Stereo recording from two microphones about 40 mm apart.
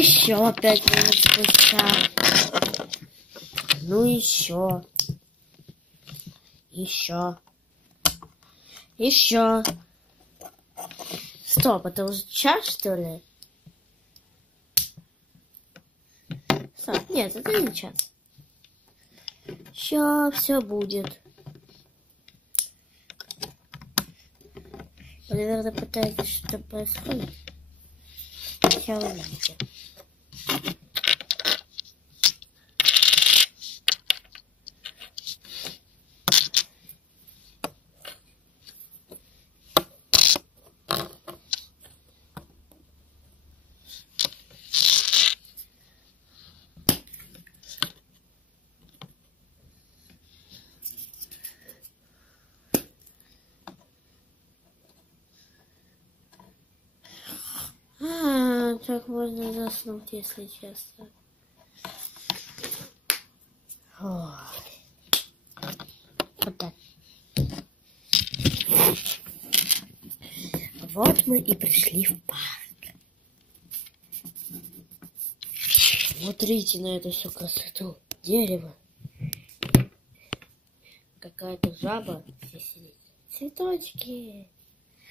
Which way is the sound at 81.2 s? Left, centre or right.
Right.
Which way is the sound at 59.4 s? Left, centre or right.
Centre.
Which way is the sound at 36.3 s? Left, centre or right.
Left.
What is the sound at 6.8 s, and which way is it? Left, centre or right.
Speech, right.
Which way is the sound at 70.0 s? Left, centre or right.
Right.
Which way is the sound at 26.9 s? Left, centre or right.
Centre.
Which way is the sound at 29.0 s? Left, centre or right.
Left.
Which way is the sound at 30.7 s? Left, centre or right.
Centre.